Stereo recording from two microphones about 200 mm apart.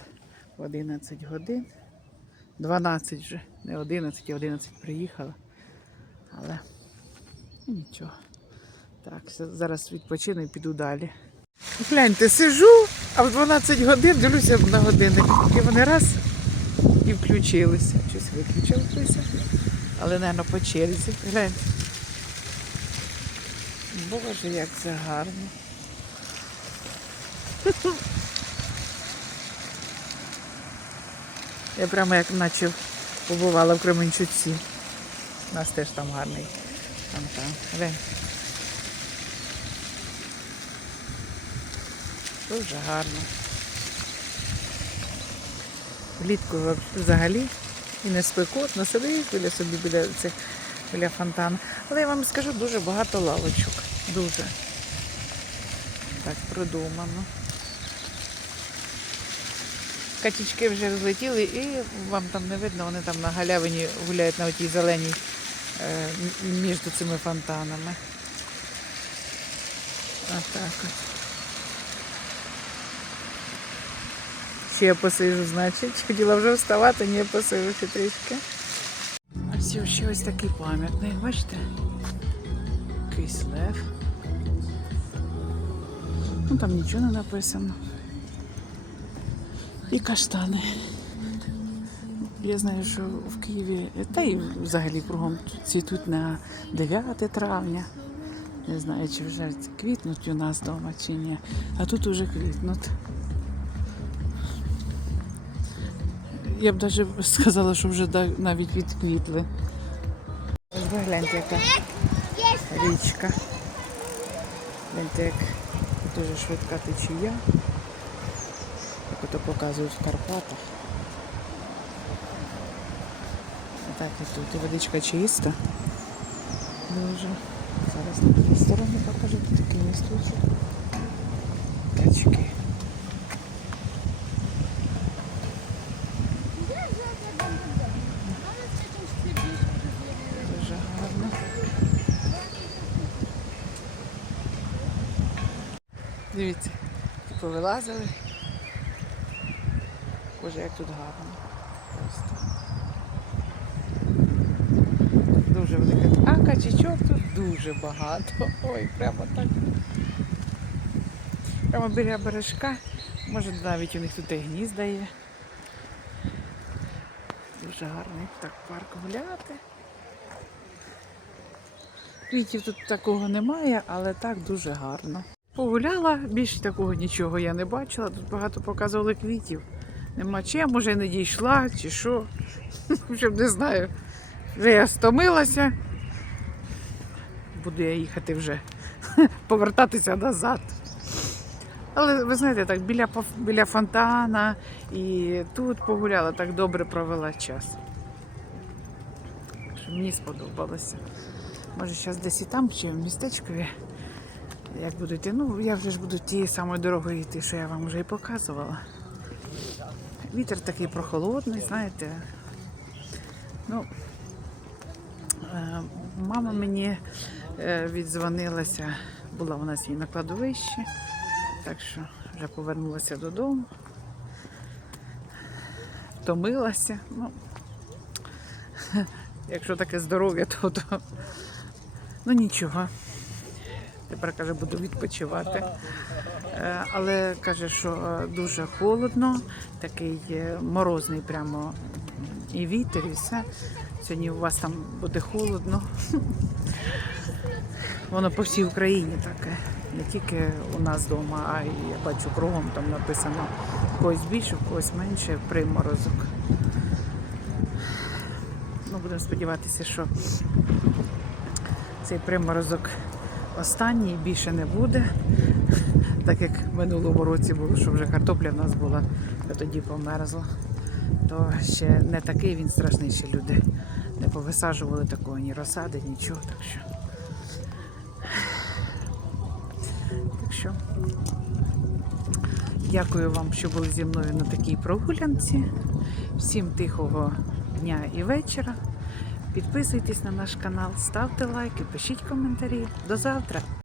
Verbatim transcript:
одинадцять годин. дванадцять вже, не одинадцять, а одинадцять приїхала. Але нічого. Так, зараз відпочину і піду далі. Гляньте, сижу, а в дванадцять годин дивлюся на годинник. І вони раз і включилися. Щось виключилося. Але, мабуть, по черзі. Гляньте. Боже, як це гарно. Я прямо як наче побувала в Кременчуці. У нас теж там гарний фонтан. Глянь. Дуже гарно. Влітку взагалі і не спекотно, сидиш біля собі, біля, цих, біля фонтану. Але я вам скажу, дуже багато лавочок. Дуже. Так, продумано. Качечки вже розлетіли і вам там не видно, вони там на галявині гуляють на отій зеленій е, між цими фонтанами. Отак от. Ще я посижу, значить. Хотіла вже вставати, ні, я посижу ще трішки. Ось ще ось такий пам'ятний, бачите? Якийсь лев. Ну там нічого не написано. І каштани. Я знаю, що в Києві, та й взагалі кругом цвітуть на дев'яте травня. Не знаю, чи вже квітнуть у нас вдома, чи ні. А тут уже квітнуть. Я б навіть сказала, що вже навіть відквітли. Ось ви гляньте, яка річка. Гляньте, як дуже швидка течія. Як ото показують в Карпатах. Так і тут. І водичка чиста. Дуже. Зараз на тій стороні покажу. Тут такі місточки. Качки. Дуже гарно. Дивіться, повилазили. Боже, як тут гарно. Просто. Дуже велике. А качечок тут дуже багато. Ой, прямо так. Прямо біля бережка. Може навіть у них тут і гнізда є. Дуже гарний так парк гуляти. Квітів тут такого немає, але так дуже гарно. Погуляла, більше такого нічого я не бачила. Тут багато показували квітів. Нема чим, може не дійшла, чи що. Щоб не знаю. Вже я стомилася. Буду я їхати вже. Повертатися назад. Але ви знаєте, так біля, біля фонтана і тут погуляла, так добре провела час. Мені сподобалося. Може зараз десь і там, чи в містечкові. Як буду йти, ну я вже ж буду тією самою дорогою йти, що я вам вже і показувала. Вітер такий прохолодний, знаєте. Ну, мама мені віддзвонилася, була у нас її на кладовищі, так що вже повернулася додому. Втомилася. Ну, якщо таке здоров'я, то, то ну нічого. Тепер, каже, буду відпочивати. Але, каже, що дуже холодно, такий морозний прямо і вітер, і все. Сьогодні у вас там буде холодно. Воно по всій Україні таке. Не тільки у нас вдома, а й я бачу кругом там написано когось більше, когось менше, приморозок. Ну, будемо сподіватися, що цей приморозок останній, більше не буде. Так як в минулому році було, що вже картопля в нас була, то тоді померзла. То ще не такий він страшний, ще люди не повисаджували такого, ні розсади, нічого. Так що, так що дякую вам, що були зі мною на такій прогулянці. Всім тихого дня і вечора. Підписуйтесь на наш канал, ставте лайки, пишіть коментарі. До завтра!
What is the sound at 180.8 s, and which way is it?
A woman's voice, 10° left (ahead or behind).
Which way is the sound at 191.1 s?
10° left (ahead or behind).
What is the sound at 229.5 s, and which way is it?
Speech, 10° left (ahead or behind).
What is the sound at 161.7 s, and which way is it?
Speech, 10° left (ahead or behind).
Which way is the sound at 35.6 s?
5° left (ahead or behind).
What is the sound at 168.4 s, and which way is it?
Speech, 5° left (ahead or behind).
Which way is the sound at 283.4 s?
Centre (ahead or behind).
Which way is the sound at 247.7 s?
15° left (ahead or behind).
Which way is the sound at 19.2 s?
65° left (ahead or behind).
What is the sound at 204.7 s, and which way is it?
Speech, 15° left (ahead or behind).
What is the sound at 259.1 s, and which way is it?
Speech, 10° left (ahead or behind).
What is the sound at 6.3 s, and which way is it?
Speech, 20° left (ahead or behind).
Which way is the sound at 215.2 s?
10° left (ahead or behind).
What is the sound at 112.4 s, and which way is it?
Clip-clop, 45° left (ahead or behind).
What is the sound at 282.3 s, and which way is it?
Clip-clop, 10° left (ahead or behind).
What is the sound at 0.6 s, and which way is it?
Speech, 10° left (ahead or behind).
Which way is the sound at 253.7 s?
10° left (ahead or behind).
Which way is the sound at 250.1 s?
10° left (ahead or behind).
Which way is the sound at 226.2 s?
5° left (ahead or behind).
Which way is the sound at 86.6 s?
15° left (ahead or behind).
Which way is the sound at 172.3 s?
15° left (ahead or behind).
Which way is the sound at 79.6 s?
5° left (ahead or behind).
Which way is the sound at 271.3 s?
10° left (ahead or behind).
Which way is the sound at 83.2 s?
Centre (ahead or behind).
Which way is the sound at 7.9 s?
25° left (ahead or behind).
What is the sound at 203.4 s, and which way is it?
Speech, 10° left (ahead or behind).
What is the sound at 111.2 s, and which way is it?
Speech, 60° left (ahead or behind).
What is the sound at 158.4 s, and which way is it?
Speech, 5° left (ahead or behind).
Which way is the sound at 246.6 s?
10° left (ahead or behind).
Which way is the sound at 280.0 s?
10° left (ahead or behind).